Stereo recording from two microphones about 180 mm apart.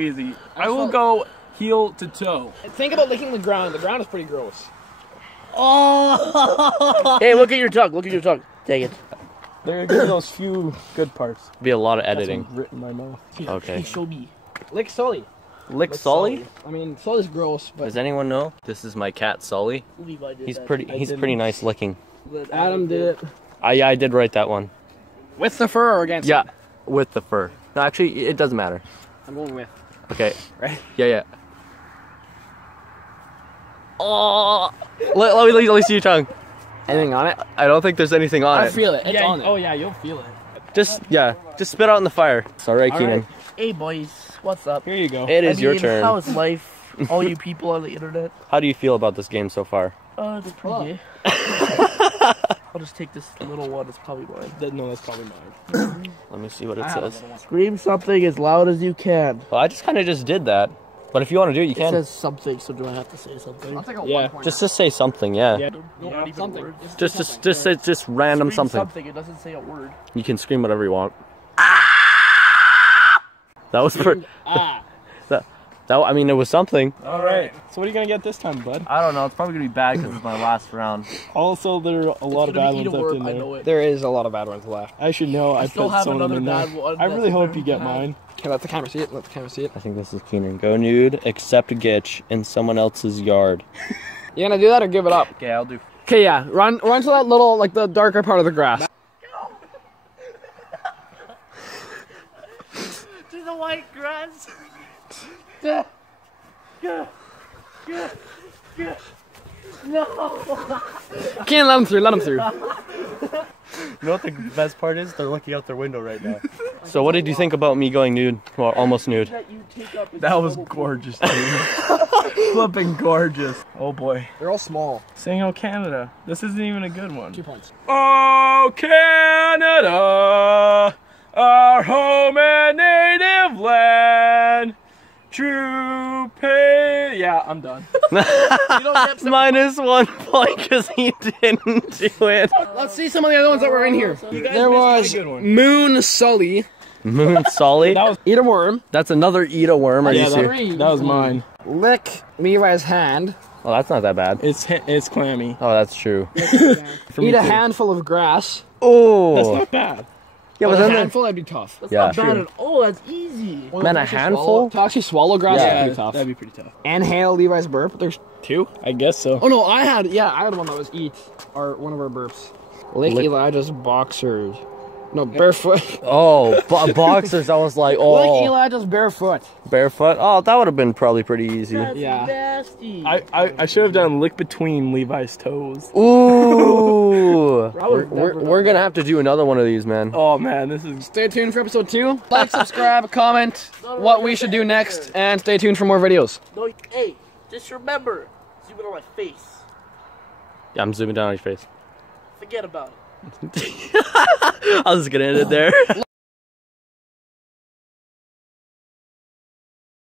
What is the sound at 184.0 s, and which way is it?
Speech, 10° left (ahead or behind).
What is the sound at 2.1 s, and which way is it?
Speech, 35° right (ahead or behind).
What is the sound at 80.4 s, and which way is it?
Speech, 15° left (ahead or behind).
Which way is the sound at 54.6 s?
45° left (ahead or behind).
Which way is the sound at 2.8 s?
40° left (ahead or behind).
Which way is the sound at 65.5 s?
50° left (ahead or behind).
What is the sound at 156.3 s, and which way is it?
Speech, 35° left (ahead or behind).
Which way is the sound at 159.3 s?
40° left (ahead or behind).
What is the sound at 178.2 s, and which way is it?
Speech, 40° right (ahead or behind).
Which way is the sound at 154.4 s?
35° left (ahead or behind).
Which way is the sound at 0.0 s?
10° right (ahead or behind).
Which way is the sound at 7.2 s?
5° left (ahead or behind).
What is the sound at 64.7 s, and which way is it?
Speech, 25° right (ahead or behind).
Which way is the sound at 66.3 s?
35° left (ahead or behind).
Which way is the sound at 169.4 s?
45° right (ahead or behind).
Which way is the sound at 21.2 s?
5° left (ahead or behind).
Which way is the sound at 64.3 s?
15° right (ahead or behind).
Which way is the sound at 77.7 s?
40° right (ahead or behind).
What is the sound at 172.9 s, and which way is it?
Speech, 50° right (ahead or behind).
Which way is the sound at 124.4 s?
15° right (ahead or behind).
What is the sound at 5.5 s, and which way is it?
Speech, 55° right (ahead or behind).